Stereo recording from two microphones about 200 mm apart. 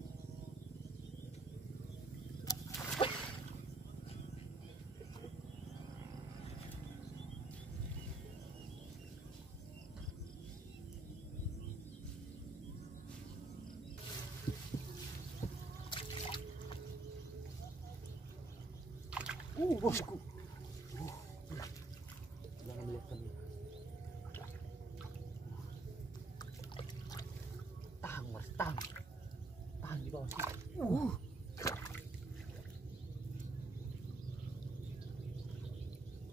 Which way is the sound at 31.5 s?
15° left (ahead or behind).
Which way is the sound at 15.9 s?
25° left (ahead or behind).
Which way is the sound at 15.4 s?
35° left (ahead or behind).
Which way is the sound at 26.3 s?
20° left (ahead or behind).